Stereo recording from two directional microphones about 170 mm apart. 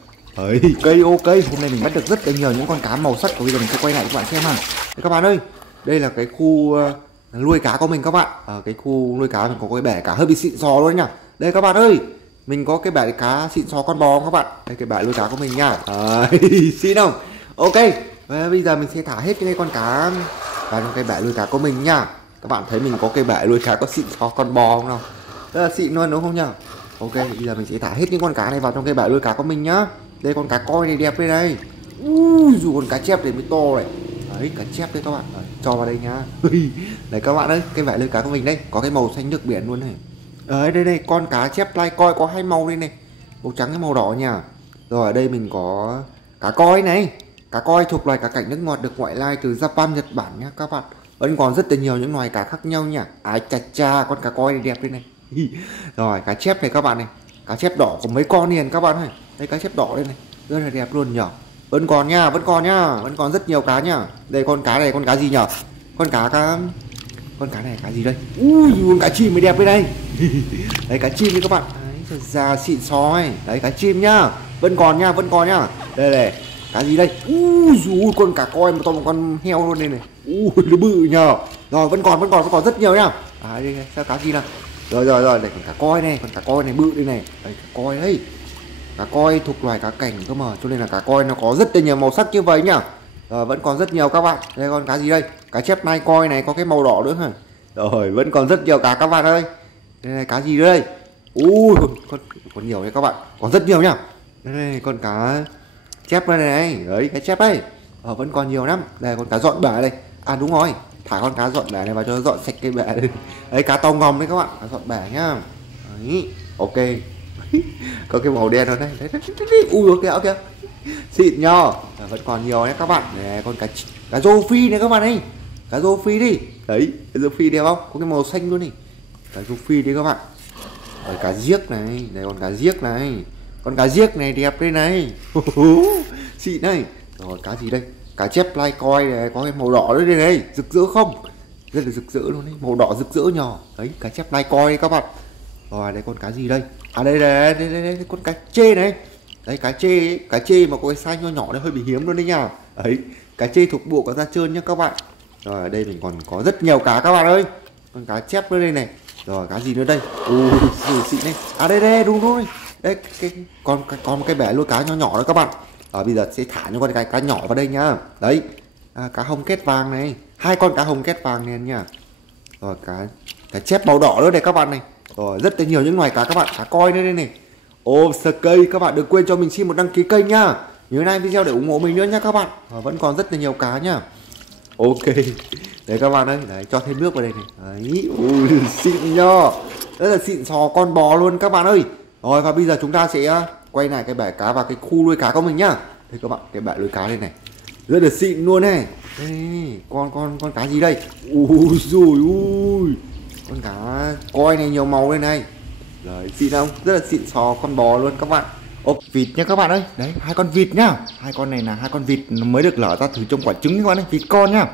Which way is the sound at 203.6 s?
35° right (ahead or behind).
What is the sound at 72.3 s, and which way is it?
Speech, 35° right (ahead or behind).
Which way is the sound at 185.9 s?
35° right (ahead or behind).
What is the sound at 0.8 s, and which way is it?
Speech, 30° right (ahead or behind).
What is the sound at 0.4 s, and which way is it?
Speech, 45° right (ahead or behind).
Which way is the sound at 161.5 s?
40° right (ahead or behind).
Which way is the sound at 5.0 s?
40° right (ahead or behind).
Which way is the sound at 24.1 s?
35° right (ahead or behind).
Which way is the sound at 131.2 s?
30° right (ahead or behind).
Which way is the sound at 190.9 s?
35° right (ahead or behind).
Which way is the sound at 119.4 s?
25° right (ahead or behind).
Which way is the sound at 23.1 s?
40° right (ahead or behind).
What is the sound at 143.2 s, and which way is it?
A man's voice, 30° right (ahead or behind).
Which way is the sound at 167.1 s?
35° right (ahead or behind).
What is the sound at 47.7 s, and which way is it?
Speech, 35° right (ahead or behind).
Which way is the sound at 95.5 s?
35° right (ahead or behind).